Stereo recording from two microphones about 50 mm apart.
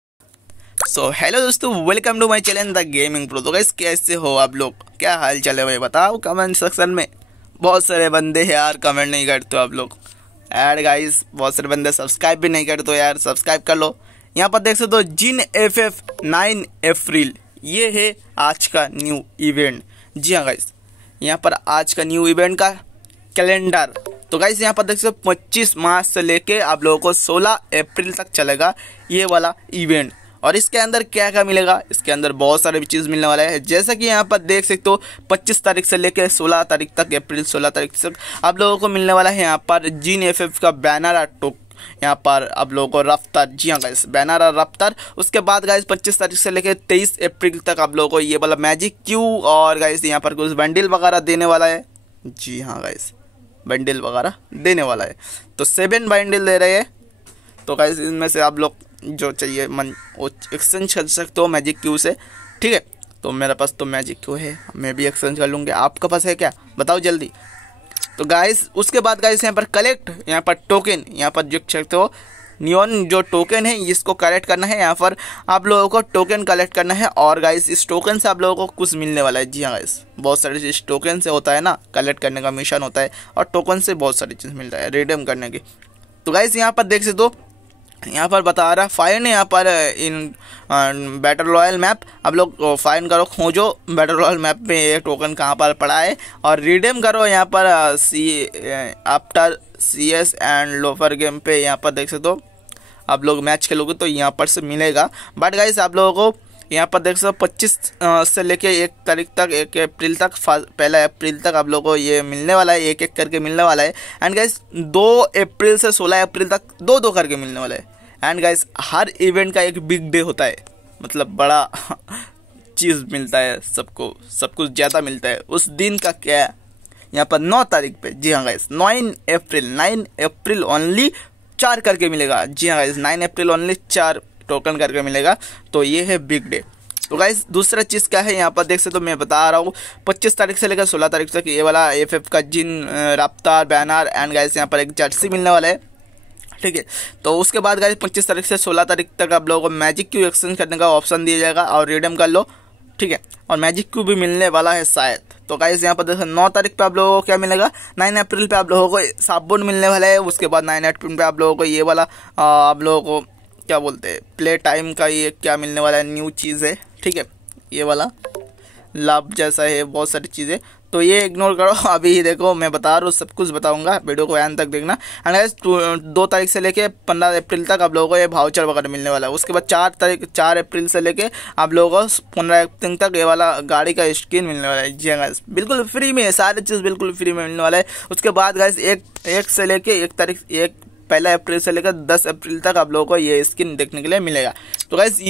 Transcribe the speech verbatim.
So hello दोस्तों, welcome to my channel the gaming pro. तो guys कैसे हो आप लोग, क्या हाल चाल है भाई बताओ कमेंट सेक्शन में। बहुत सारे बंदे यार कमेंट नहीं करते आप लोग यार गाइस, बहुत सारे बंदे सब्सक्राइब भी नहीं करते यार, सब्सक्राइब कर लो। यहाँ पर देख सकते हो जिन एफ एफ नाइन अप्रैल, ये है आज का न्यू इवेंट। जी हाँ गाइस, यहाँ पर आज का न्यू इवेंट का कैलेंडर। तो गाइस यहाँ पर देख सकते हो पच्चीस मार्च से लेके आप लोगों को सोलह अप्रैल तक चलेगा ये वाला इवेंट। और इसके अंदर क्या क्या मिलेगा, इसके अंदर बहुत सारे चीज़ मिलने वाला है। जैसा कि यहाँ पर देख सकते हो पच्चीस तारीख से लेकर सोलह तारीख तक, अप्रैल सोलह तारीख तक आप लोगों को मिलने वाला है यहाँ पर जिन एफ एफ का बैनर और टोक, यहाँ पर आप लोगों को रफ्तार। जी हाँ गाइस, बैनर और रफ्तार। उसके बाद गाइस पच्चीस तारीख से लेकर तेईस अप्रैल तक आप लोगों को ये वाला मैजिक क्यू और गाइस यहाँ पर कुछ बंडल वगैरह देने वाला है। जी हाँ गाइस, बंडल वगैरह देने वाला है। तो सेवन बंडल दे रहे हैं। तो गाइस इनमें से आप लोग जो चाहिए मन वो एक्सचेंज कर सकते हो मैजिक क्यू से, ठीक है। तो मेरे पास तो मैजिक क्यू है, मैं भी एक्सचेंज कर लूँगी। आपके पास है क्या बताओ जल्दी। तो गाइस उसके बाद गाइस यहाँ पर कलेक्ट, यहाँ पर टोकन, यहाँ पर देख सकते हो नियॉन जो टोकन है इसको कलेक्ट करना है। यहाँ पर आप लोगों को टोकन कलेक्ट करना है और गाइस इस टोकन से आप लोगों को कुछ मिलने वाला है। जी हाँ गाइस, बहुत सारी चीज़ टोकन से होता है ना, कलेक्ट करने का मिशन होता है और टोकन से बहुत सारी चीज़ मिल रहा है रिडीम करने की। तो गाइस यहाँ पर देख सकते हो, यहाँ पर बता रहा फाइन यहाँ पर इन बैटल रॉयल मैप आप लोग फाइन करो, खोजो बैटल रॉयल मैप में ये टोकन कहाँ पर पड़ा है और रिडीम करो। यहाँ पर सी after C S and loafer game पे यहाँ पर देख सकते हो आप लोग मैच खेलोगे तो यहाँ पर से मिलेगा। बट गाइस आप लोगों को यहाँ पर देख सकते हो पच्चीस से लेके एक तारीख तक, एक अप्रैल तक, पहला अप्रैल तक आप लोगों को ये मिलने वाला है, एक एक करके मिलने वाला है। एंड गाइस दो अप्रैल से सोलह अप्रैल तक दो दो करके मिलने वाला है। एंड गाइस हर इवेंट का एक बिग डे होता है, मतलब बड़ा चीज़ मिलता है सबको, सब कुछ ज़्यादा मिलता है उस दिन का। क्या यहाँ पर नौ तारीख पे, जी हाँ guys nine April, nine April only चार करके मिलेगा। जी हाँ गाइस नाइन अप्रैल ओनली चार टोकन करके मिलेगा। तो ये है बिग डे। तो गाइस दूसरा चीज़ क्या है यहाँ पर देख सकते हो, मैं बता रहा हूँ पच्चीस तारीख से लेकर सोलह तारीख तक ये वाला एफ एफ का जिन रफ्तार बैनर एंड गाइस यहाँ पर एक जर्सी मिलने वाला है, ठीक है। तो उसके बाद गाइस पच्चीस तारीख से सोलह तारीख तक आप लोगों को मैजिक क्यू एक्सचेंज करने का ऑप्शन दिया जाएगा और रिडीम कर लो, ठीक है। और मैजिक क्यू भी मिलने वाला है शायद। तो गाइस यहाँ पर देखो नौ तारीख पे आप लोगों को क्या मिलेगा, नाइन अप्रैल पे आप लोगों को साबुन मिलने वाला है। उसके बाद नाइन अप्रैल पे आप लोगों को ये वाला आ, आप लोगों को क्या बोलते हैं प्ले टाइम का ये क्या मिलने वाला है, न्यू चीज़ है, ठीक है। ये वाला लाभ जैसा है, बहुत सारी चीज़ें। तो ये इग्नोर करो, अभी ही देखो मैं बता रहा हूँ, सब कुछ बताऊंगा, वीडियो को एंड तक देखना। एंड गाइस दो तारीख से लेके पंद्रह अप्रैल तक आप लोगों को ये भाउचर वगैरह मिलने वाला है। उसके बाद चार तारीख चार अप्रैल से लेके आप लोगों को पंद्रह अप्रैल तक ये वाला गाड़ी का स्किन मिलने वाला है। जी हाँ गाइस बिल्कुल फ्री में, सारी चीज़ बिल्कुल फ्री में मिलने वाला है। उसके बाद गाइस एक एक से लेके एक तारीख एक पहला अप्रैल से लेकर दस अप्रैल तक आप लोगों को ये स्किन देखने के लिए मिलेगा। तो गाइस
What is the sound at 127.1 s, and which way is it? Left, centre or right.
Speech, left.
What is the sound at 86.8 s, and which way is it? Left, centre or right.
Speech, centre.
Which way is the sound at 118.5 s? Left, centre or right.
Centre.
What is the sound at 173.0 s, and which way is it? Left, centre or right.
Speech, right.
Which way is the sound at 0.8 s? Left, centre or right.
Centre.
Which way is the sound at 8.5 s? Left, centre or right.
Left.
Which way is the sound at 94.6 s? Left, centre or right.
Centre.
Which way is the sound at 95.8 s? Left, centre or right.
Centre.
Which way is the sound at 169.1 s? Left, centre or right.
Centre.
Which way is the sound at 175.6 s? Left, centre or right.
Right.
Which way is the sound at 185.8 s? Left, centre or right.
Left.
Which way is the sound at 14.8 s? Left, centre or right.
Left.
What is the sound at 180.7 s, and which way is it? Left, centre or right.
Speech, left.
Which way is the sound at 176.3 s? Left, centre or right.
Centre.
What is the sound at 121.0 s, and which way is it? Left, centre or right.
Speech, left.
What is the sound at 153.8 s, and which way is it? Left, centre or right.
Speech, left.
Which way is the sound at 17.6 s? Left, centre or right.
Left.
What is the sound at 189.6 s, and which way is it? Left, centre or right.
Speech, left.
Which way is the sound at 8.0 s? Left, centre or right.
Left.